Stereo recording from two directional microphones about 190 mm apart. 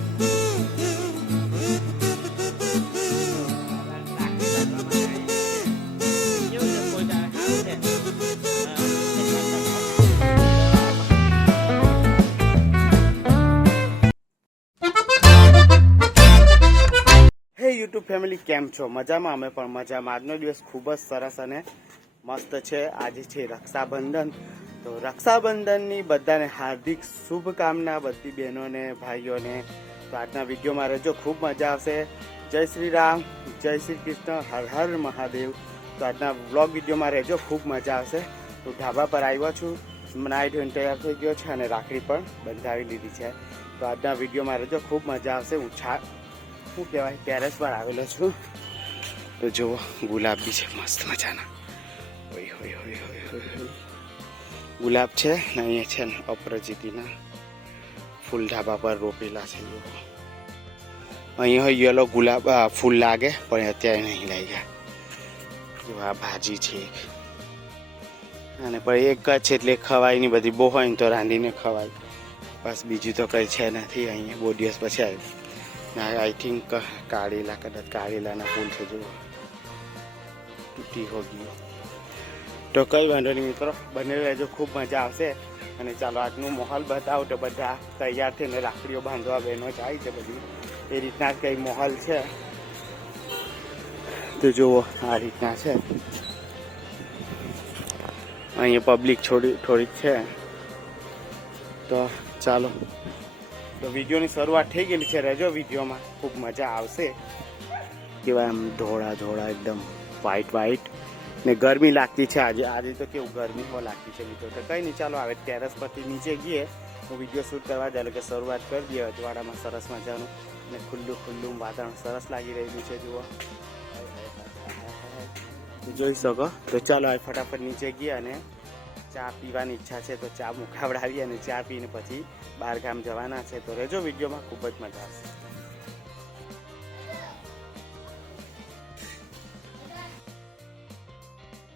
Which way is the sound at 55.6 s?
5° left (ahead or behind).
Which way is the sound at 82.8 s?
35° left (ahead or behind).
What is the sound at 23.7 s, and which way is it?
Speech, 5° left (ahead or behind).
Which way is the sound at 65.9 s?
Centre (ahead or behind).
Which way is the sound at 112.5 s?
25° left (ahead or behind).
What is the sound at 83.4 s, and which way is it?
Speech, centre (ahead or behind).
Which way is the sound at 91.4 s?
10° left (ahead or behind).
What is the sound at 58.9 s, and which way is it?
Speech, 5° right (ahead or behind).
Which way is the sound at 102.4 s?
15° right (ahead or behind).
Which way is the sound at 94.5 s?
10° left (ahead or behind).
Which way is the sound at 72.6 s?
10° left (ahead or behind).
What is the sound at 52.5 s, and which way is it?
Music, centre (ahead or behind).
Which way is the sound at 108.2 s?
10° left (ahead or behind).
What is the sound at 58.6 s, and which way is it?
Speech, 20° right (ahead or behind).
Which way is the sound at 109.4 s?
20° left (ahead or behind).